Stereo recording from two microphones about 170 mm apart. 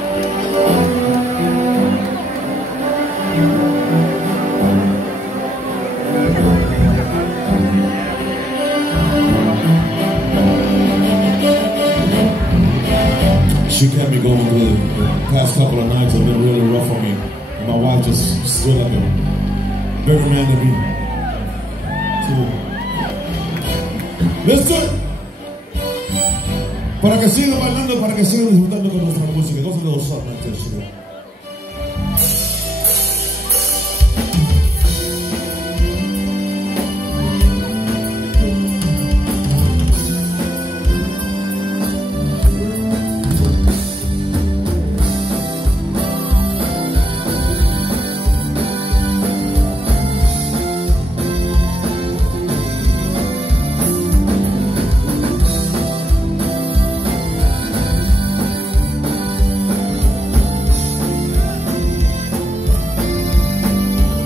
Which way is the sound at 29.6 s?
60° right (ahead or behind).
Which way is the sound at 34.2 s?
70° right (ahead or behind).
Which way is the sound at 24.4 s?
70° right (ahead or behind).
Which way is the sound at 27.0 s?
70° right (ahead or behind).